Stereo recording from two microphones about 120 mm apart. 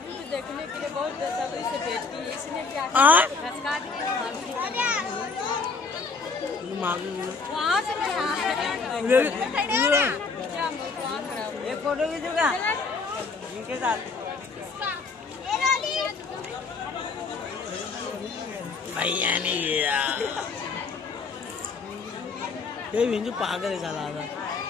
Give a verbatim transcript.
देखने के लिए बहुत बेसब्री से बैठती है, इसने क्या खसका दी वहाँ से एक फोटो खींचूंगा इनके साथ। भैया नहीं गया ये पागल है साला।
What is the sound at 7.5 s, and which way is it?
Speech, centre (ahead or behind).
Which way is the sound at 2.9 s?
15° right (ahead or behind).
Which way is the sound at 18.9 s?
10° right (ahead or behind).